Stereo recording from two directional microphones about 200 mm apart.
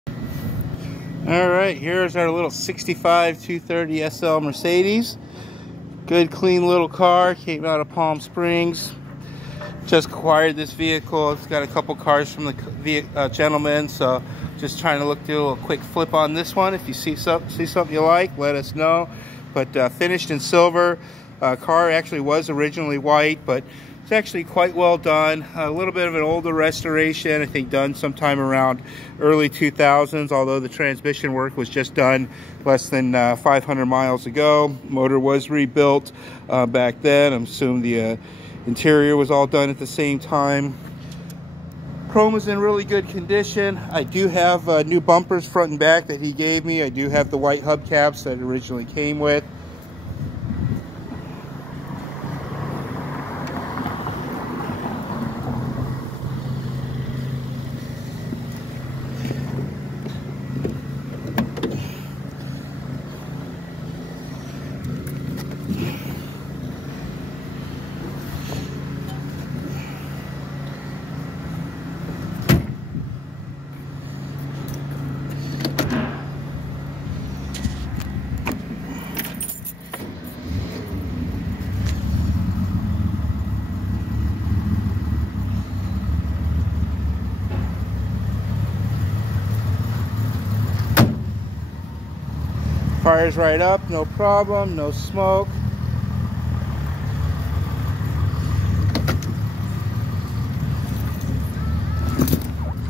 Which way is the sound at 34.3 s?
10° right (ahead or behind).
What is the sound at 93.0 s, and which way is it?
Speech, 20° right (ahead or behind).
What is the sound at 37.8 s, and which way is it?
Speech, 25° left (ahead or behind).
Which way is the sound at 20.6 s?
5° left (ahead or behind).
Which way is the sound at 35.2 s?
Centre (ahead or behind).